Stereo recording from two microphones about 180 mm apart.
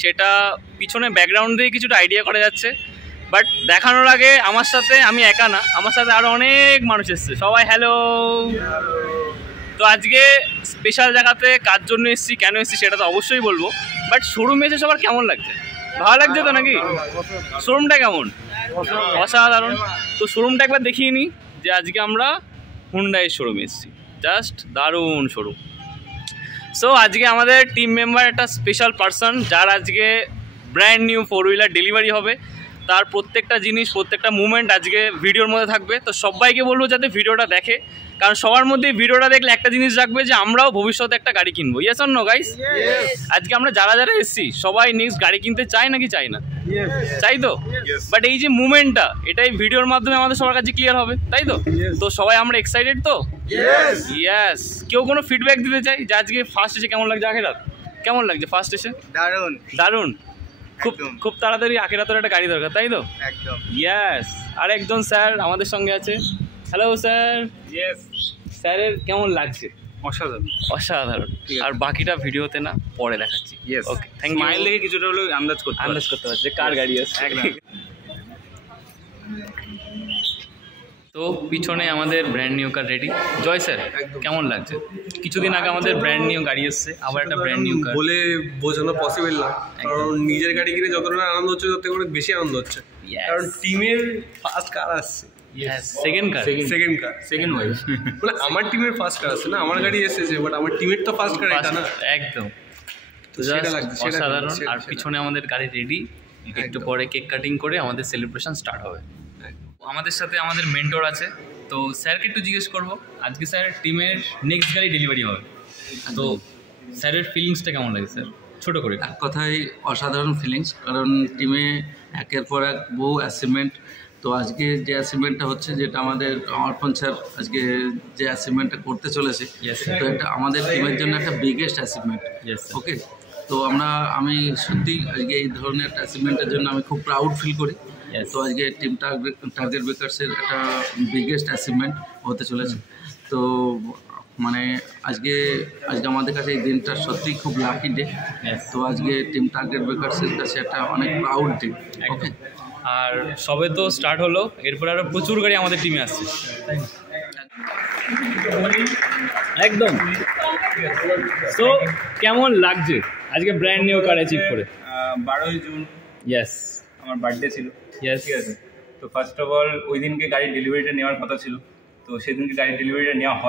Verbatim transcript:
সেটা পিছনে ব্যাকগ্রাউন্ড দিয়ে কিছুটা আইডিয়া করা যাচ্ছে। বাট দেখানোর আগে আমার সাথে, আমি একা না, আমার সাথে আরও অনেক মানুষ এসছে। সবাই হ্যালো। তো আজকে স্পেশাল জায়গাতে কার জন্য এসেছি, কেন এসেছি সেটা তো অবশ্যই বলবো। বাট শোরুমে এসে সবার কেমন লাগছে? ভালো লাগছে তো নাকি? শোরুমটা কেমন? অসাধারণ। তো শোরুমটা একবার দেখিয়ে নিই যে আজকে আমরা হুন্ডাইয়ের শোরুমে এসেছি। জাস্ট দারুণ শোরুম। সো আজকে আমাদের টিম মেম্বার একটা স্পেশাল পার্সন, যার আজকে brand new four wheeler delivery হবে। তার প্রত্যেকটা জিনিস, প্রত্যেকটা মুভমেন্ট আজকে ভিডিওর মধ্যে থাকবে। তো সবাইকে বলবো যাতে ভিডিওটা দেখে, কারণ সবার মধ্যে ভিডিওটা দেখলে একটা জিনিস রাখবে যে আমরাও ভবিষ্যতে একটা গাড়ি কিনবো। Yes or no guys? আজকে আমরা যারা যারা এসেছি সবাই নেক্সট গাড়ি কিনতে চাই নাকি চাই না? চাই তো। বাট এই যে মুভমেন্টটা, এটাই ভিডিওর মাধ্যমে আমাদের সবার কাছে ক্লিয়ার হবে, তাই তো? তো সবাই আমরা এক্সাইটেড তো? ইয়েস। কেউ কোনো ফিডব্যাক দিতে চাই যে আজকে ফার্স্ট এসে কেমন লাগছে? আখেরাত কেমন লাগছে ফার্স্ট এসে? দারুণ দারুণ। খুব খুব তাড়াতাড়ি আখেরাতের একটা গাড়ি দরকার, তাই তো? একদম। ইয়েস। আর একজন স্যার আমাদের সঙ্গে আছে। Hello sir. ইয়েস। স্যারের কেমন লাগছে? অসাধারণ অসাধারণ। আর বাকিটা ভিডিওতে না, পরে দেখাচ্ছি। Yes. Okay, thank you. Smile দেখে কিছুটা হলেও আন্দাজ করতে আন্দাজ করতে পারছে কার গাড়ি আছে। একদম। তো পিছনে আমাদের ব্র্যান্ড নিউ কার রেডি। জয় স্যার, কেমন লাগছে? কিছুদিন আগে আমাদের ব্র্যান্ড নিউ গাড়ি এসছে, আবার একটা ব্র্যান্ড নিউ কার। বলে বোঝানো পসিবল না, কারণ নিজের গাড়ি কিনে যতটা আনন্দ হচ্ছে তার থেকে অনেক বেশি আনন্দ হচ্ছে, কারণ টিমের ফার্স্ট কার আসছে। সেকেন্ড কার সেকেন্ড কার সেকেন্ড ওয়াইজ মানে আমার টিমের ফার্স্ট কার আসছে না, আমার গাড়ি এসেছে, বাট আমার টিমের তো ফার্স্ট কার এটা না। একদম। তো সেটা লাগছে অসাধারণ। আর পিছনে আমাদের গাড়ি রেডি, একটু পরে কেক কাটিং করে আমাদের সেলিব্রেশন স্টার্ট হবে। আমাদের সাথে আমাদের মেন্টর আছে, তো স্যারকে একটু জিজ্ঞেস করবো আজকে স্যার টিমের নেক্সট গাড়ি ডেলিভারি হবে, তো স্যারের ফিলিংসটা কেমন লাগে স্যার? ছোটো করে। এক কথায় অসাধারণ ফিলিংস, কারণ টিমে একের পর এক বহু অ্যাচিভমেন্ট। তো আজকে যে অ্যাচিভমেন্টটা হচ্ছে, যেটা আমাদের অর্পণ স্যার আজকে যে অ্যাচিভমেন্টটা করতে চলেছে, তো এটা আমাদের টিমের জন্য একটা বিগেস্ট অ্যাচিভমেন্ট। ওকে, তো আমরা আমি সত্যি আজকে এই ধরনের একটা অ্যাচিভমেন্টের জন্য আমি খুব প্রাউড ফিল করি। তো আজকে টিম টার্গেট টার্গেট ব্রেকার্সের একটা বিগেস্ট অ্যাচিভমেন্ট হতে চলেছে। তো মানে আজকে আজকে আমাদের কাছে এই দিনটা সত্যিই খুব লাকি ডে। তো আজকে টিম টার্গেট ব্রেকার্সের কাছে একটা অনেক প্রাউড ডে। ওকে, আর সবে তো স্টার্ট হলো, এরপর আরও প্রচুর গাড়ি আমাদের টিমে আসছে। একদম। তো কেমন লাগছে আজকে ব্র্যান্ড নিউ কার অ্যাচিভ করে? বারোই জুন ইয়েস আমার বার্থডে ছিল। ইয়েস, ঠিক আছে। তো ফার্স্ট অফ অল ওই দিনকে গাড়ির ডেলিভারিটা নেওয়ার কথা ছিল, তো সেদিনকে গাড়ির ডেলিভারিটা নেওয়া হয়।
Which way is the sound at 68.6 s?
30° right (ahead or behind).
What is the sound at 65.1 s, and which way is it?
Speech, 15° right (ahead or behind).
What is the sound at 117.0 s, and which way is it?
Speech, 35° right (ahead or behind).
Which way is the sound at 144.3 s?
10° left (ahead or behind).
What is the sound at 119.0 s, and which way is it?
Speech, 15° left (ahead or behind).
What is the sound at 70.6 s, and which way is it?
A man's voice, 15° right (ahead or behind).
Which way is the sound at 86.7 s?
5° right (ahead or behind).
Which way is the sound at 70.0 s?
10° left (ahead or behind).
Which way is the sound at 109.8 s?
Centre (ahead or behind).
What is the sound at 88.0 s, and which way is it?
A man's voice, 15° left (ahead or behind).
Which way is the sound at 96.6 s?
10° left (ahead or behind).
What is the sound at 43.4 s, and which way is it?
A man's voice, 10° right (ahead or behind).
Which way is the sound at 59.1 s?
10° left (ahead or behind).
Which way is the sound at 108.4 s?
5° right (ahead or behind).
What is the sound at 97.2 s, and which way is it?
Speech, 20° left (ahead or behind).